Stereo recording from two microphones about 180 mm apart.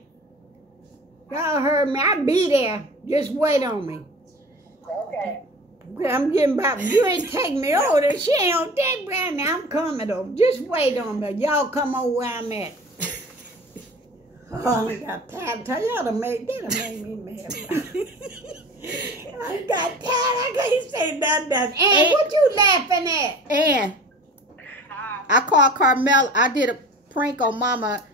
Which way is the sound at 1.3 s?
15° right (ahead or behind).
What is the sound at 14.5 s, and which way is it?
A woman's voice, 15° right (ahead or behind).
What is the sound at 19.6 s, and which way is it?
Child singing, 25° right (ahead or behind).